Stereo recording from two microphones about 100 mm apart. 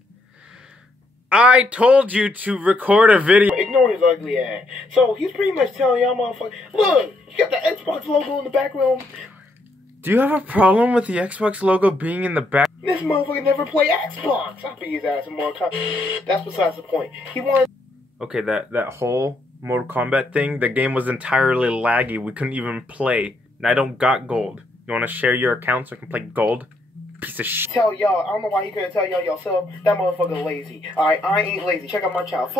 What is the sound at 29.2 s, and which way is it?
Speech, 20° left (ahead or behind).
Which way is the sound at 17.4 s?
20° left (ahead or behind).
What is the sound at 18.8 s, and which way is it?
Speech, 30° right (ahead or behind).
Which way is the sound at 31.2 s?
20° left (ahead or behind).